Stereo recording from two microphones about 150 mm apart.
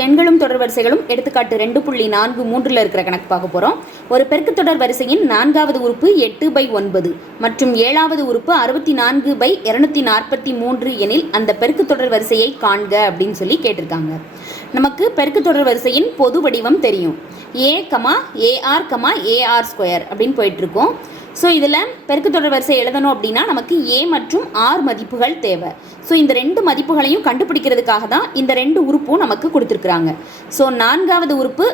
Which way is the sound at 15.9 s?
20° left (ahead or behind).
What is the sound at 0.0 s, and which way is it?
A woman's voice, 20° left (ahead or behind).